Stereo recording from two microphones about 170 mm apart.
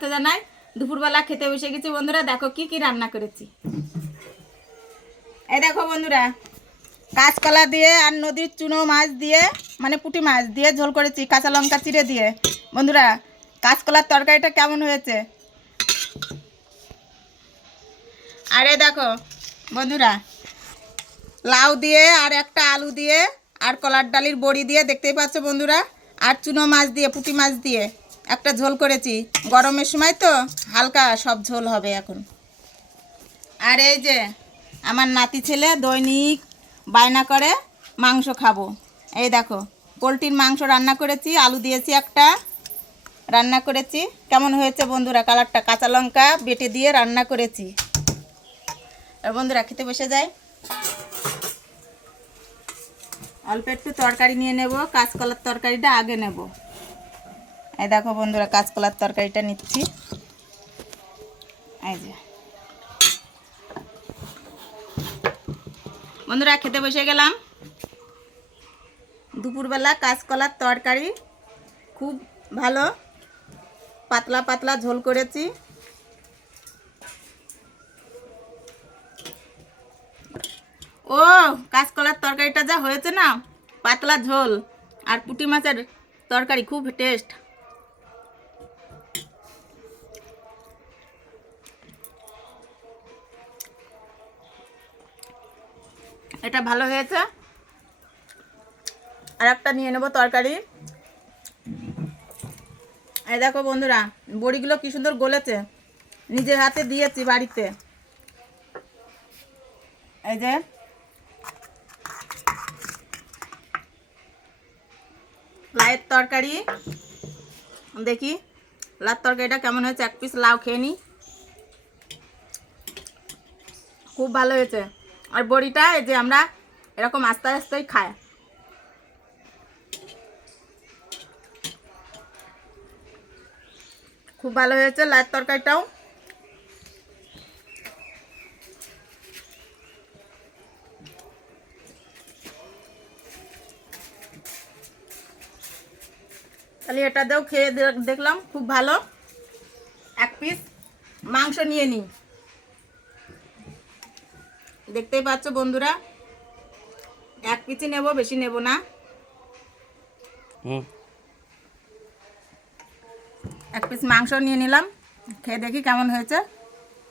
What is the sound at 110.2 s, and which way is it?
A woman's voice, 10° left (ahead or behind).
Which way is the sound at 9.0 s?
15° left (ahead or behind).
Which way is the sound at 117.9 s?
Centre (ahead or behind).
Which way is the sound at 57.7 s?
Centre (ahead or behind).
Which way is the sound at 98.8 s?
Centre (ahead or behind).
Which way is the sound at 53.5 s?
20° left (ahead or behind).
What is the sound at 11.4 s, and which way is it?
Cutlery, 10° left (ahead or behind).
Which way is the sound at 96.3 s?
5° right (ahead or behind).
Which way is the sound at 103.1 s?
10° left (ahead or behind).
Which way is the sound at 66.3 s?
5° left (ahead or behind).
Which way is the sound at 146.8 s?
Centre (ahead or behind).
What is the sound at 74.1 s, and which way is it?
Speech, centre (ahead or behind).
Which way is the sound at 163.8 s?
15° right (ahead or behind).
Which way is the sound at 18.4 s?
5° left (ahead or behind).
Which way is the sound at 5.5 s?
5° left (ahead or behind).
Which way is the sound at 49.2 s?
Centre (ahead or behind).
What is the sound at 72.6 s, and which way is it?
Speech, centre (ahead or behind).